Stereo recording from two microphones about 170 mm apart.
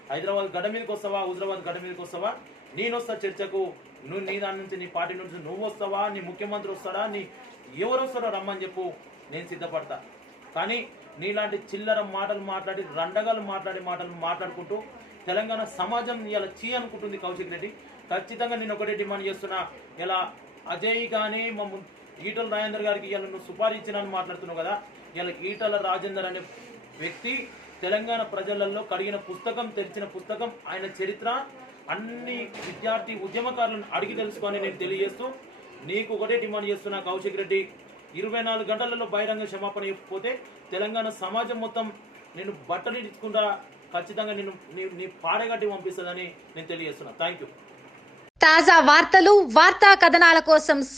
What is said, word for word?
హైదరాబాద్ గడ్డ మీదకి వస్తావా, హుజరాబాద్ గడ్డ మీదకి వస్తావా, నేను వస్తా చర్చకు, నువ్వు నీ దాని నుంచి నీ పార్టీ నుంచి నువ్వు వస్తావా, నీ ముఖ్యమంత్రి వస్తాడా, నీ ఎవరు వస్తారో రమ్మని చెప్పు, నేను సిద్ధపడతా. కానీ నీలాంటి చిల్లర మాటలు మాట్లాడి రండగాలు మాట్లాడే మాటలు మాట్లాడుకుంటూ తెలంగాణ సమాజం ఇలా చీ అనుకుంటుంది కౌశిక్ రెడ్డి. ఖచ్చితంగా నేను ఒకటే డిమాండ్ చేస్తున్నా, ఇలా అజయ్ కానీ మా ఈటల రాజేందర్ గారికి ఇలా నువ్వు సుపారీ ఇచ్చినని మాట్లాడుతున్నావు కదా, ఇలా ఈటల రాజేందర్ అనే వ్యక్తి తెలంగాణ ప్రజలలో కడిగిన పుస్తకం, తెరిచిన పుస్తకం, ఆయన చరిత్ర అన్ని విద్యార్థి ఉద్యమకారులను అడిగి తెలుసుకొని నేను తెలియజేస్తూ నీకు ఒకటే డిమాండ్ చేస్తున్నా కౌశిక్ రెడ్డి, ఇరవై నాలుగు గంటలలో బహిరంగ క్షమాపణ ఇవ్వకపోతే తెలంగాణ సమాజం మొత్తం నేను బట్టలు ఇచ్చుకుంటా ఖచ్చితంగా నేను నీ పాడగట్టి పంపిస్తుందని నేను తెలియజేస్తున్నా. Thank you. తాజా వార్తలు, వార్తా కథనాల కోసం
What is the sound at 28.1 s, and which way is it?
A man's voice, 25° left (ahead or behind).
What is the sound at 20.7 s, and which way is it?
A man's voice, 25° left (ahead or behind).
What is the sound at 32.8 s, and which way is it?
A man's voice, 25° left (ahead or behind).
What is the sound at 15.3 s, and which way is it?
A man's voice, 25° left (ahead or behind).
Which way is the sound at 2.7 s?
25° left (ahead or behind).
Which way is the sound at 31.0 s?
25° left (ahead or behind).